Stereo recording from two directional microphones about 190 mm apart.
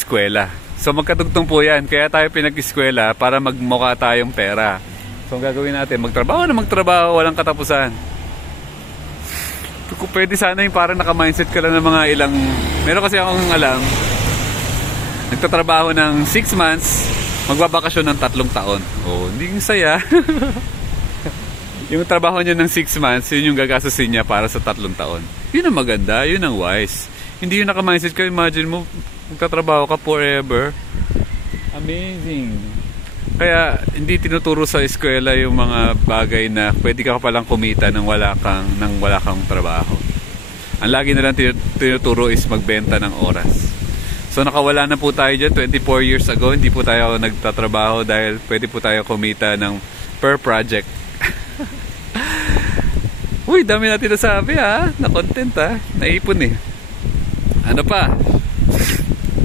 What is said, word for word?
eskwela. So magkatugtong po yan. Kaya tayo pinag-eskwela para magmukha tayong pera. So ang gagawin natin, magtrabaho na magtrabaho, walang katapusan. Kung pwede sana yung parang naka-mindset ka lang ng mga ilang... Meron kasi akong alam, nagtatrabaho ng six months, magbabakasyon ng tatlong taon. Oh, hindi yung saya. Yung trabaho niya ng six months, yun yung gagastusin niya para sa tatlong taon. Yun ang maganda, yun ang wise. Hindi yung naka-mindset ka, imagine mo, magtatrabaho ka forever. Amazing. Kaya hindi tinuturo sa eskwela yung mga bagay na pwede ka palang kumita nang wala kang, nang wala kang trabaho. Ang lagi na lang tinuturo is magbenta ng oras. So nakawala na po tayo dyan twenty-four years ago. Hindi po tayo nagtatrabaho dahil pwede po tayo kumita ng per project. Uy, dami natin nasabi ha. Na-content ha. Naipon eh. Ano pa?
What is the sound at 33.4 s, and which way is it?
Speech, 10° left (ahead or behind).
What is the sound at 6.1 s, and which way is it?
Speech, centre (ahead or behind).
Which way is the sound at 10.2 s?
10° left (ahead or behind).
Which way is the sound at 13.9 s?
30° left (ahead or behind).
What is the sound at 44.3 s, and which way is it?
Speech, 10° left (ahead or behind).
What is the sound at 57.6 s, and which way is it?
Speech, 5° left (ahead or behind).